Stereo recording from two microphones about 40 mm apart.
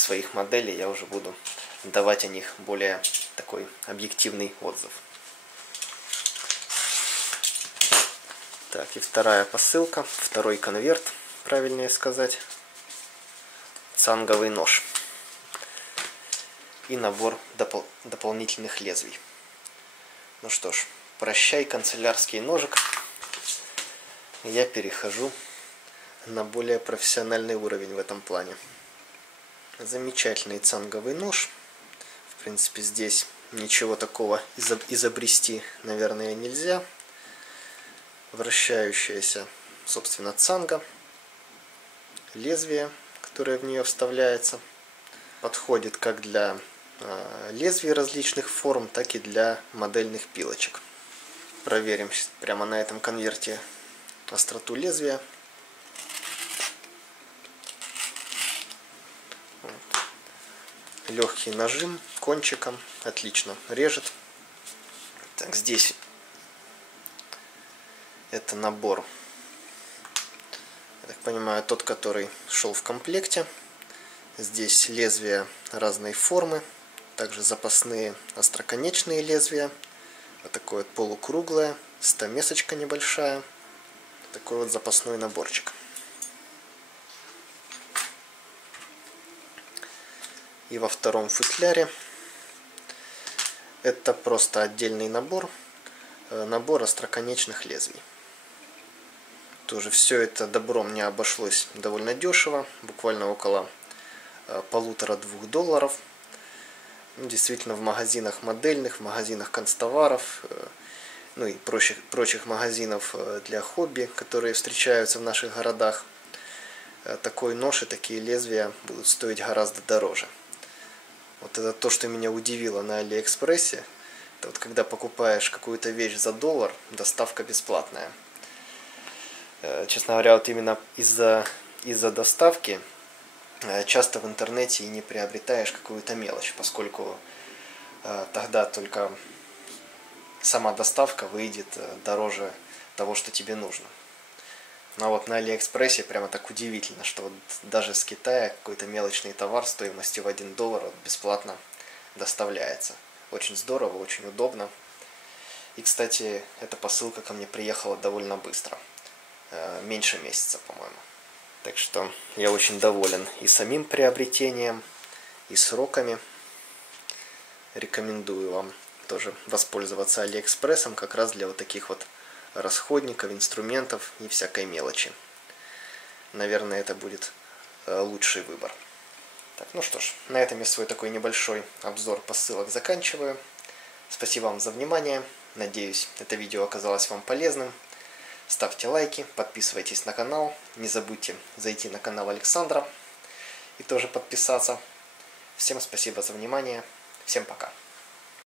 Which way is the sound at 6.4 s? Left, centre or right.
Centre.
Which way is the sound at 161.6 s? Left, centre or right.
Left.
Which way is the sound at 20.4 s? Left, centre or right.
Centre.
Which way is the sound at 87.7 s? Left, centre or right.
Centre.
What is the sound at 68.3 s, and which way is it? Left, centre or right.
Speech, centre.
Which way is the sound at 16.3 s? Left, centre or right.
Centre.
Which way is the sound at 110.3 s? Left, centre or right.
Centre.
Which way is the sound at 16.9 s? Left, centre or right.
Left.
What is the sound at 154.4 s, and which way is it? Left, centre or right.
Speech, centre.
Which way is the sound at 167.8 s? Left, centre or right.
Left.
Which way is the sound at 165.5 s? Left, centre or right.
Centre.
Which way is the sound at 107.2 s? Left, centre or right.
Centre.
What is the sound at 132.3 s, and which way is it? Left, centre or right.
Speech, left.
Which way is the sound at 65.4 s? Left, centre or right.
Left.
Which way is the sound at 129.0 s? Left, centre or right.
Left.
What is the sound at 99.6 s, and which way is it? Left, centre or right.
Speech, centre.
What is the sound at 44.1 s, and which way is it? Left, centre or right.
Speech, centre.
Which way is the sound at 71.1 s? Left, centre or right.
Centre.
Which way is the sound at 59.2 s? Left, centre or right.
Left.